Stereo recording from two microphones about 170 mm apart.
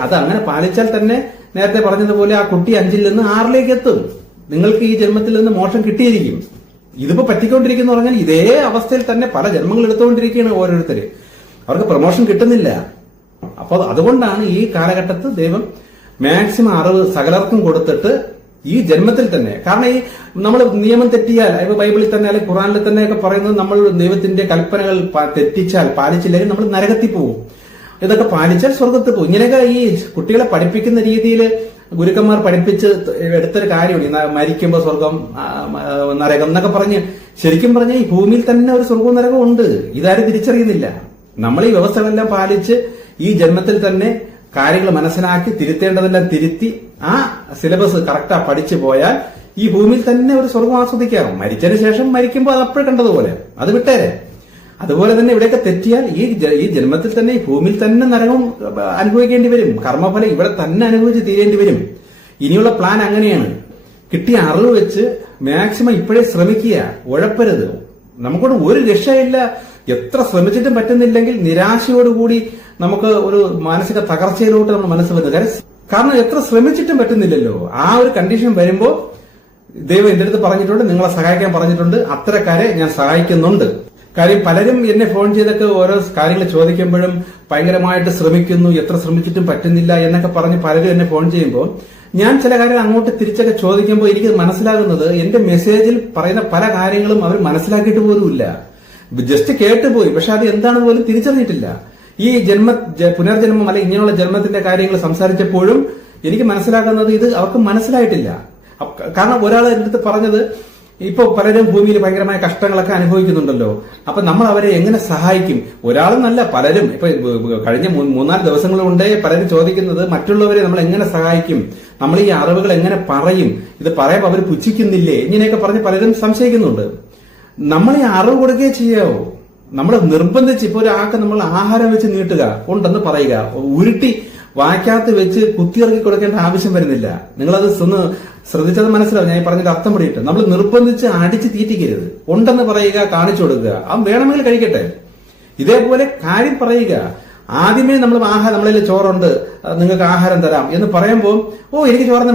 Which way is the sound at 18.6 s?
15° right (ahead or behind).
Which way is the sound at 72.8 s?
20° right (ahead or behind).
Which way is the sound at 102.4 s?
20° right (ahead or behind).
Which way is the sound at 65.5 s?
15° right (ahead or behind).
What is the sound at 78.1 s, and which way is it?
Speech, 15° right (ahead or behind).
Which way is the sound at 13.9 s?
15° right (ahead or behind).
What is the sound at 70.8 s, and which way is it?
Speech, 15° right (ahead or behind).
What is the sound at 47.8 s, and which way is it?
A man's voice, 20° right (ahead or behind).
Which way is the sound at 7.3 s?
15° right (ahead or behind).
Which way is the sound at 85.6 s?
20° right (ahead or behind).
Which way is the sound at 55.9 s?
15° right (ahead or behind).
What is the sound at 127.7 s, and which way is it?
Speech, 15° right (ahead or behind).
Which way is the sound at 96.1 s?
15° right (ahead or behind).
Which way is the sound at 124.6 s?
20° right (ahead or behind).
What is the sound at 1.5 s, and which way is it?
Speech, 20° right (ahead or behind).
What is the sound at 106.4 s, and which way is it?
A man's voice, 15° right (ahead or behind).